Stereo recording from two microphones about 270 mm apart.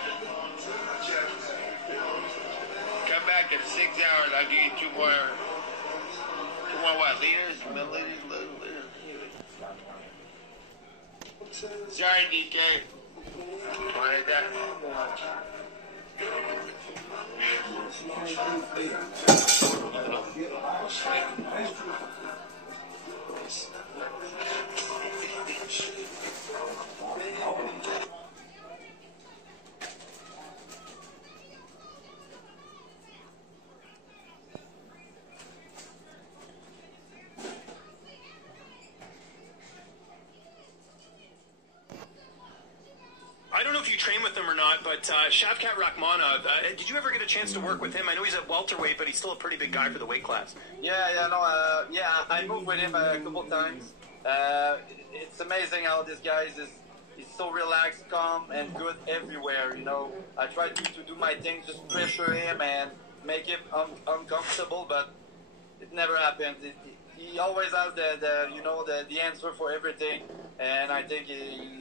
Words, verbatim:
Come back in six hours. I'll give you two more. Two more what? Liters? Milliliters? Liters? Sorry, D K. Wanted that? I don't know if you train with him or not, but uh, Shavkat Rakhmonov, uh, did you ever get a chance to work with him? I know he's at welterweight, but he's still a pretty big guy for the weight class. Yeah, yeah, no, uh, yeah, I moved with him a couple times. Uh, it's amazing how this guy is, he's so relaxed, calm, and good everywhere, you know. I try to, to do my thing, just pressure him and make him un uncomfortable, but it never happens. It, he always has the, the you know, the, the answer for everything, and I think he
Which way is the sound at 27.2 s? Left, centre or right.
Centre.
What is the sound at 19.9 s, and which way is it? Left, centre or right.
A man's voice, left.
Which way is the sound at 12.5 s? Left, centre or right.
Left.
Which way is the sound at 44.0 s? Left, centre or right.
Centre.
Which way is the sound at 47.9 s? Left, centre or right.
Centre.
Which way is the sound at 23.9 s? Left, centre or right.
Left.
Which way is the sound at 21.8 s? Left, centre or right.
Left.